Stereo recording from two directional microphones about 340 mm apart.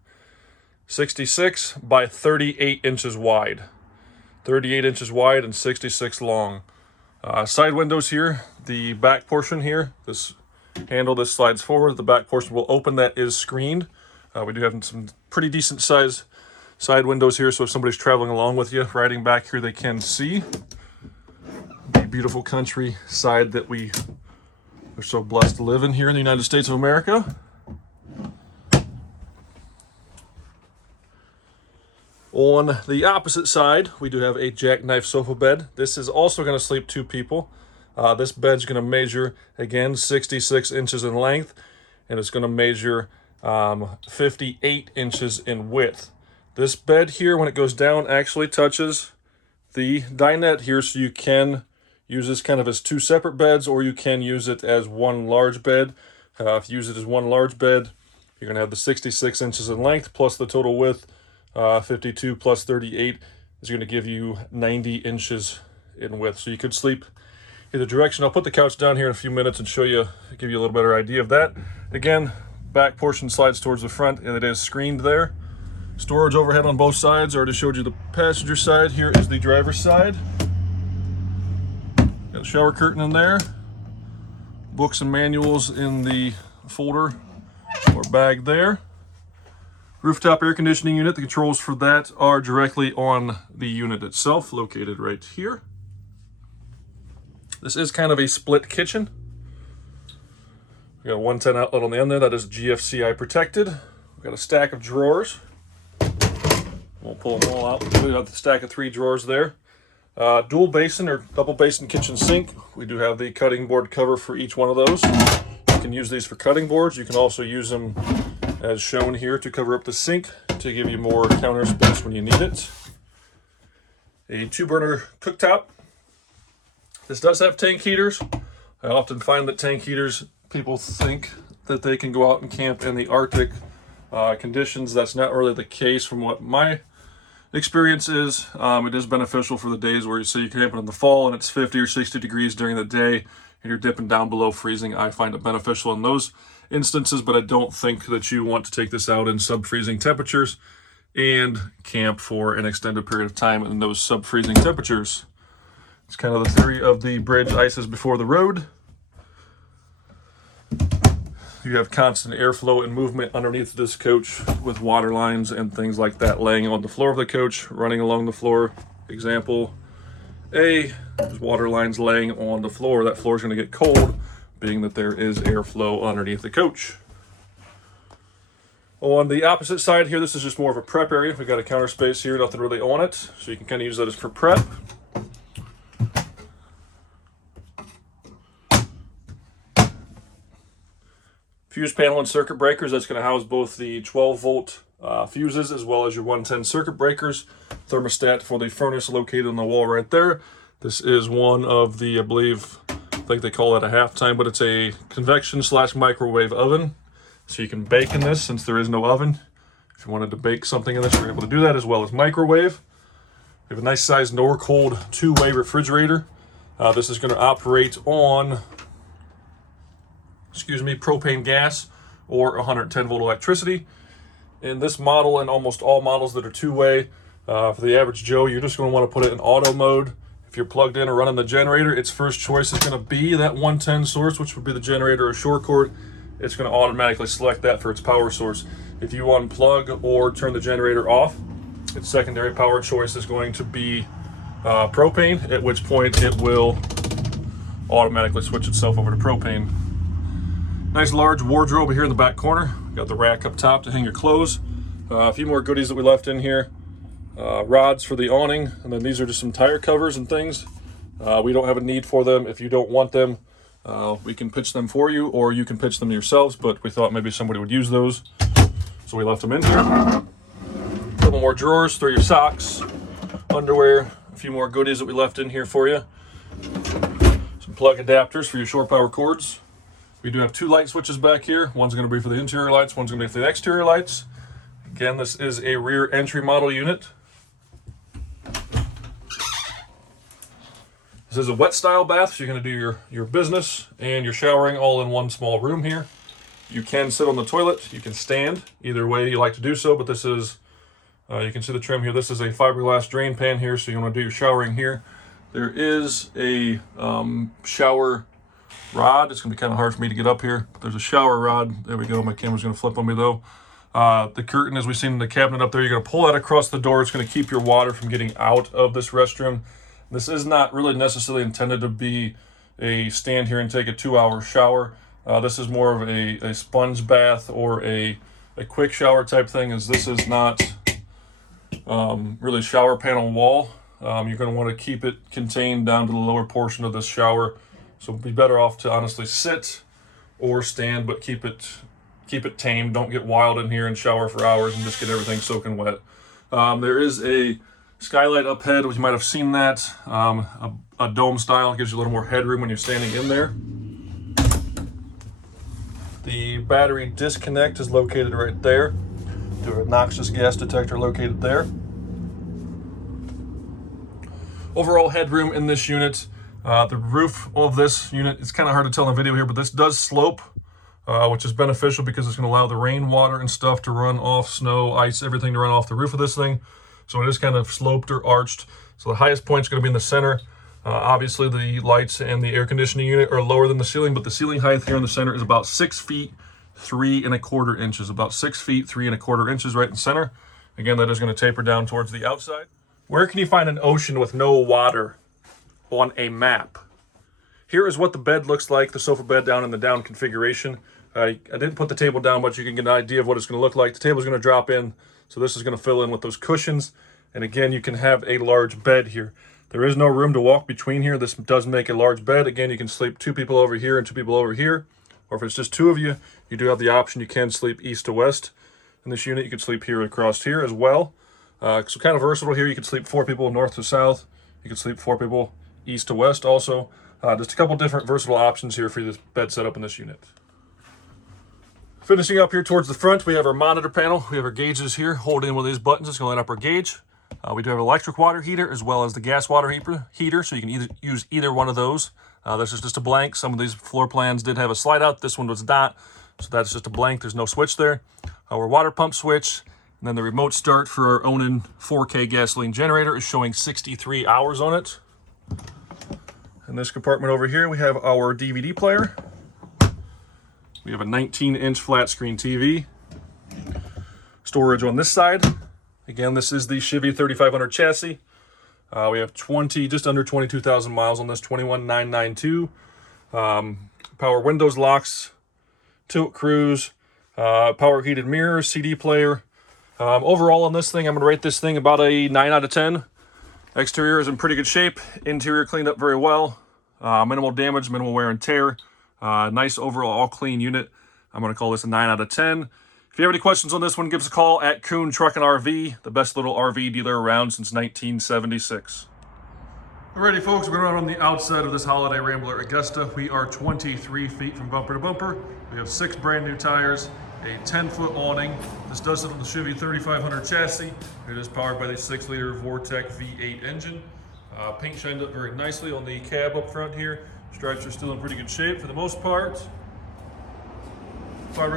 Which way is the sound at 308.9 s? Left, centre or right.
Centre.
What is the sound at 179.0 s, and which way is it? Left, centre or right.
Speech, centre.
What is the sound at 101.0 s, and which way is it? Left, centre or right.
Speech, centre.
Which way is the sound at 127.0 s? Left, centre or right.
Centre.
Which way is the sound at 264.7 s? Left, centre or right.
Centre.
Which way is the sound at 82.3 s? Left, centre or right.
Left.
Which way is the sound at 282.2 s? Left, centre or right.
Centre.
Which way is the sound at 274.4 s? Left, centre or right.
Centre.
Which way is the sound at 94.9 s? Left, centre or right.
Centre.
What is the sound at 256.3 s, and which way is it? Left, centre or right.
Speech, centre.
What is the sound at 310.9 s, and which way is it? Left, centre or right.
Speech, centre.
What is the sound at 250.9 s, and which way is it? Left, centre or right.
Speech, centre.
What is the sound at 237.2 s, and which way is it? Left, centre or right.
Speech, centre.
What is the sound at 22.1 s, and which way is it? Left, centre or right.
Speech, centre.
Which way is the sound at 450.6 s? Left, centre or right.
Centre.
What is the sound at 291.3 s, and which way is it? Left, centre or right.
Speech, centre.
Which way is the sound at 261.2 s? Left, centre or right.
Centre.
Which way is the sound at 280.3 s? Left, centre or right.
Centre.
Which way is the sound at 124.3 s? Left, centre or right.
Centre.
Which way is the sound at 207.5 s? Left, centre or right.
Centre.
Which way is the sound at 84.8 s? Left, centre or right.
Centre.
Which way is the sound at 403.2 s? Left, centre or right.
Centre.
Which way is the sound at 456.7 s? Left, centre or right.
Centre.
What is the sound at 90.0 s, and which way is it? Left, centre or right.
Speech, centre.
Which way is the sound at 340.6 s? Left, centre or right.
Centre.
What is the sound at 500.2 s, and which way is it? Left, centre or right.
A man's voice, centre.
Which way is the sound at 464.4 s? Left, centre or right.
Centre.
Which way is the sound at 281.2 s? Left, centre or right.
Left.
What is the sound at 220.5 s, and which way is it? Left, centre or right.
Speech, centre.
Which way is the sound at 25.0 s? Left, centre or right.
Centre.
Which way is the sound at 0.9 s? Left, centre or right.
Centre.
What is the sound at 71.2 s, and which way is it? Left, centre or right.
Speech, centre.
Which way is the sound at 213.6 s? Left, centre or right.
Centre.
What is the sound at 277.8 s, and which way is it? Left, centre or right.
Speech, centre.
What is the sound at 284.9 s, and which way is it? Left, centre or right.
Speech, centre.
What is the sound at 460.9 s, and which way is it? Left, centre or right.
Speech, centre.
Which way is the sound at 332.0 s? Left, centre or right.
Centre.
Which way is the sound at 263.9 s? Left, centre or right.
Left.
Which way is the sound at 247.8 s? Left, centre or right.
Centre.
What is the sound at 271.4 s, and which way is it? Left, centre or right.
Speech, centre.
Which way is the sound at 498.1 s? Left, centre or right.
Centre.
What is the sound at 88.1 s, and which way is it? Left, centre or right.
Speech, centre.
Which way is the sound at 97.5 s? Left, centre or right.
Centre.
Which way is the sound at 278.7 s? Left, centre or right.
Left.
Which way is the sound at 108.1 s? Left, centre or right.
Centre.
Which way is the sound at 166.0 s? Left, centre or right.
Centre.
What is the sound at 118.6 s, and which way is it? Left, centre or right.
Speech, centre.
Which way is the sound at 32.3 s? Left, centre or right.
Centre.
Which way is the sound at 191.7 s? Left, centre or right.
Centre.